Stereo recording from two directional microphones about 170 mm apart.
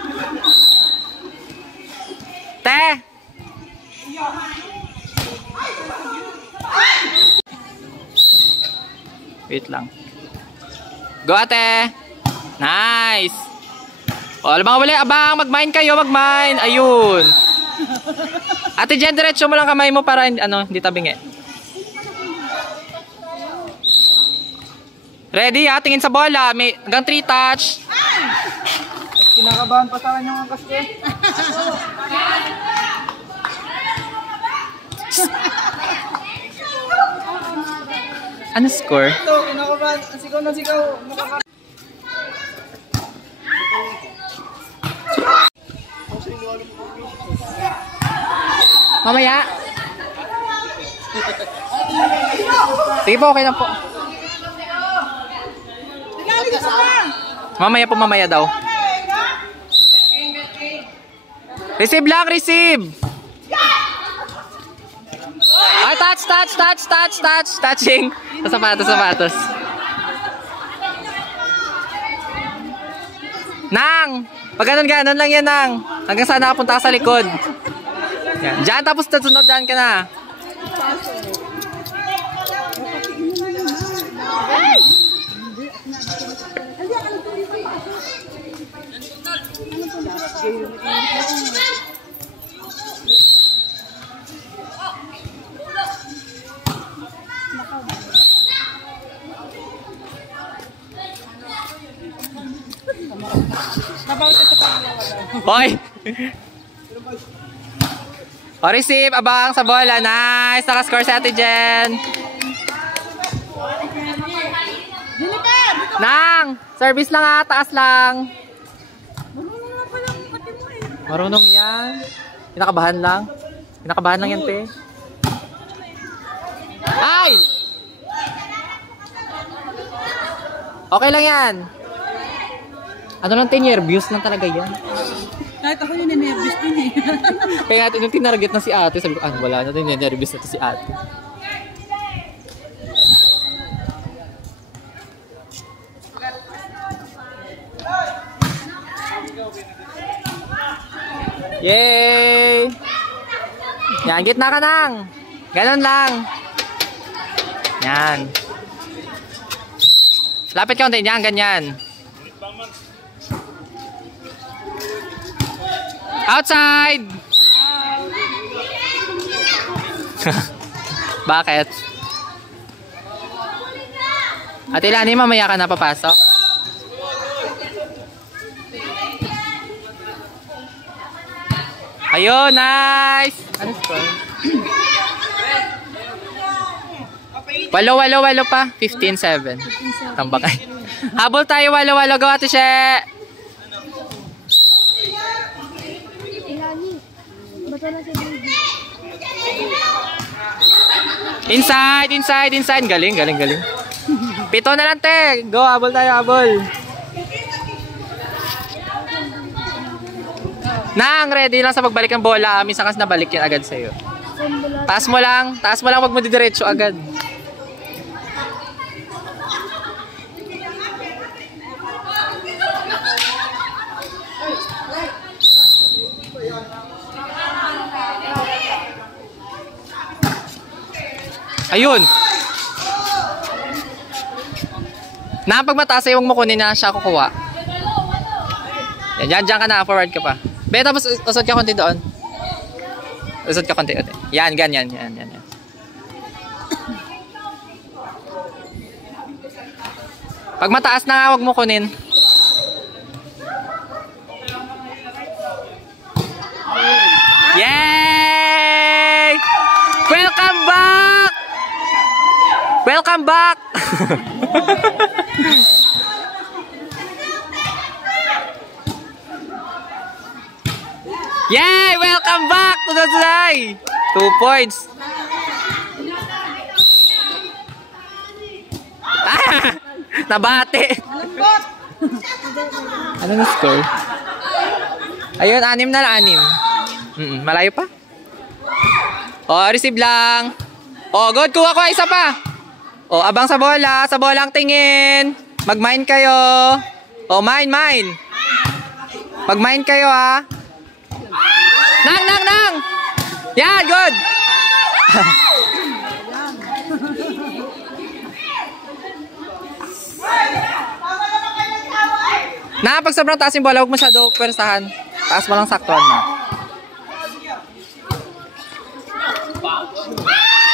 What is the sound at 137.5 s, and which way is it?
Speech, 25° left (ahead or behind).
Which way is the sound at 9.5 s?
10° left (ahead or behind).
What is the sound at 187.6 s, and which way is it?
A woman's voice, 5° right (ahead or behind).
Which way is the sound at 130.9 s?
20° left (ahead or behind).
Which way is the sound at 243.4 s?
5° right (ahead or behind).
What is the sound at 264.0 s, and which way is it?
Speech, centre (ahead or behind).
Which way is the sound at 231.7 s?
5° left (ahead or behind).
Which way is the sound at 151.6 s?
25° left (ahead or behind).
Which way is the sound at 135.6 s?
70° left (ahead or behind).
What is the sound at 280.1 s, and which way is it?
Speech, 10° right (ahead or behind).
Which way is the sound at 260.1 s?
5° right (ahead or behind).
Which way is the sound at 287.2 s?
15° right (ahead or behind).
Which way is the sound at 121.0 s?
30° left (ahead or behind).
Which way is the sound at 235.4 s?
5° right (ahead or behind).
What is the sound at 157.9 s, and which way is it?
A man's voice, 10° left (ahead or behind).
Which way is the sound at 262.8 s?
5° right (ahead or behind).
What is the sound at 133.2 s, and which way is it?
Speech, 35° left (ahead or behind).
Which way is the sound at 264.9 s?
5° right (ahead or behind).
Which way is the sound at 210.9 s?
5° right (ahead or behind).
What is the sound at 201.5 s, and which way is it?
A woman's voice, 5° right (ahead or behind).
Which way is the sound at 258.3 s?
10° right (ahead or behind).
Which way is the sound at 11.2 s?
5° left (ahead or behind).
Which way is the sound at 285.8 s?
10° right (ahead or behind).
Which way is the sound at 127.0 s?
25° left (ahead or behind).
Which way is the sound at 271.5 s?
Centre (ahead or behind).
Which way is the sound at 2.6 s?
10° right (ahead or behind).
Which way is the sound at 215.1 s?
10° right (ahead or behind).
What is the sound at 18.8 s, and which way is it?
A man's voice, centre (ahead or behind).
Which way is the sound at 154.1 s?
20° left (ahead or behind).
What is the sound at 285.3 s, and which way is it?
Speech, 25° right (ahead or behind).